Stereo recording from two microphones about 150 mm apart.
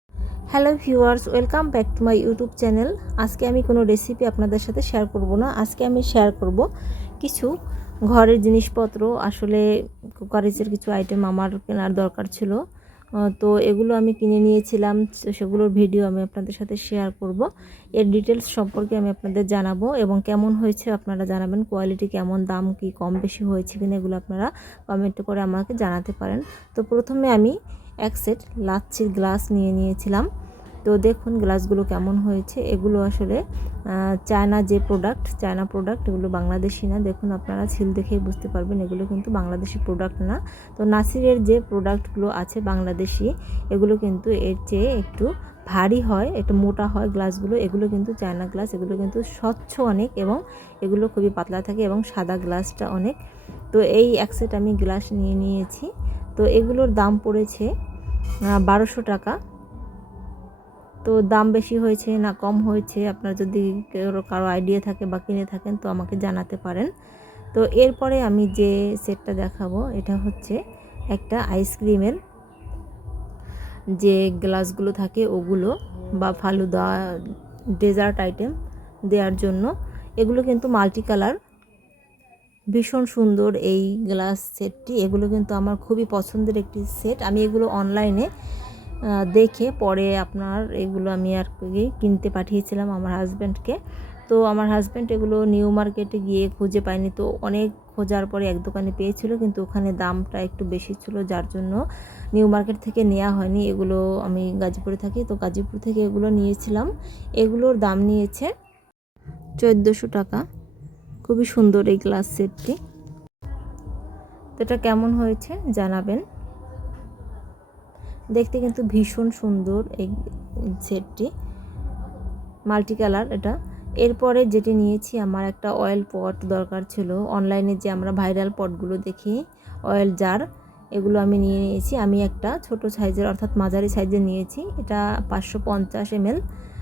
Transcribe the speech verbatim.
Hello viewers, welcome back to my YouTube channel. আজকে আমি কোনো রেসিপি আপনাদের সাথে শেয়ার করব না। আজকে আমি শেয়ার করব কিছু ঘরের জিনিসপত্র। আসলে কুকারিজের কিছু আইটেম আমার কেনার দরকার ছিল, তো এগুলো আমি কিনে নিয়েছিলাম। সেগুলোর ভিডিও আমি আপনাদের সাথে শেয়ার করব। এর ডিটেলস সম্পর্কে আমি আপনাদের জানাবো এবং কেমন হয়েছে আপনারা জানাবেন। কোয়ালিটি কেমন, দাম কি কম বেশি হয়েছে কিনা এগুলো আপনারা কমেন্ট করে আমাকে জানাতে পারেন। তো প্রথমে আমি এক সেট লাচ্ছির গ্লাস নিয়ে নিয়েছিলাম। তো দেখুন গ্লাসগুলো কেমন হয়েছে। এগুলো আসলে চায়না যে প্রোডাক্ট, চায়না প্রোডাক্ট, এগুলো বাংলাদেশি না। দেখুন আপনারা ছিল দেখেই বুঝতে পারবেন এগুলো কিন্তু বাংলাদেশি প্রোডাক্ট না। তো নাসিরের যে প্রোডাক্টগুলো আছে বাংলাদেশি, এগুলো কিন্তু এর চেয়ে একটু ভারী হয়, একটু মোটা হয় গ্লাসগুলো। এগুলো কিন্তু চায়না গ্লাস, এগুলো কিন্তু স্বচ্ছ অনেক এবং এগুলো খুবই পাতলা থাকে এবং সাদা গ্লাসটা অনেক। তো এই এক সেট আমি গ্লাস নিয়ে নিয়েছি। তো এগুলোর দাম পড়েছে বারোশো টাকা। তো দাম বেশি হয়েছে না কম হয়েছে, আপনার যদি কারো আইডিয়া থাকে বা কিনে থাকেন তো আমাকে জানাতে পারেন। তো এরপরে আমি যে সেটটা দেখাবো এটা হচ্ছে একটা আইসক্রিমের যে গ্লাসগুলো থাকে ওগুলো, বা ফালুদা ডেজার্ট আইটেম দেওয়ার জন্য। এগুলো কিন্তু মাল্টি কালার, ভীষণ সুন্দর এই গ্লাস সেটটি। এগুলো কিন্তু আমার খুবই পছন্দের একটি সেট। আমি এগুলো অনলাইনে দেখে পরে আপনার এগুলো আমি আর কি কিনতে পাঠিয়েছিলাম আমার হাজব্যান্ডকে। তো আমার হাজব্যান্ড এগুলো নিউ মার্কেটে গিয়ে খুঁজে পায়নি, তো অনেক খোঁজার পরে এক দোকানে পেয়েছিল, কিন্তু ওখানে দামটা একটু বেশি ছিল, যার জন্য নিউ মার্কেট থেকে নেওয়া হয়নি। এগুলো আমি গাজীপুরে থাকি, তো গাজীপুর থেকে এগুলো নিয়েছিলাম। এগুলোর দাম নিয়েছে চোদ্দোশো টাকা। খুবই সুন্দর এই গ্লাস সেটটি। তো এটা কেমন হয়েছে জানাবেন। দেখতে কিন্তু ভীষণ সুন্দর এই সেটটি, মাল্টি কালার এটা। এরপরে যেটি নিয়েছি, আমার একটা অয়েল পট দরকার ছিল। অনলাইনে যে আমরা ভাইরাল পটগুলো দেখি, অয়েল জার, এগুলো আমি নিয়ে নিয়েছি। আমি একটা ছোট সাইজের অর্থাৎ মাঝারি সাইজের নিয়েছি। এটা পাঁচশো পঞ্চাশ এম এল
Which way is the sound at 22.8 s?
15° right (ahead or behind).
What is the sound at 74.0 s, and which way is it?
A woman's voice, 15° right (ahead or behind).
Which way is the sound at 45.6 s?
15° right (ahead or behind).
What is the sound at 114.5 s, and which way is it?
A woman's voice, 15° right (ahead or behind).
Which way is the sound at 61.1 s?
15° right (ahead or behind).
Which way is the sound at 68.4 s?
15° right (ahead or behind).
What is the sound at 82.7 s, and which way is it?
A woman's voice, 15° right (ahead or behind).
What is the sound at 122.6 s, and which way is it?
A woman's voice, 20° right (ahead or behind).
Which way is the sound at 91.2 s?
10° right (ahead or behind).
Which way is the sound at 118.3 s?
20° right (ahead or behind).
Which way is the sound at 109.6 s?
20° right (ahead or behind).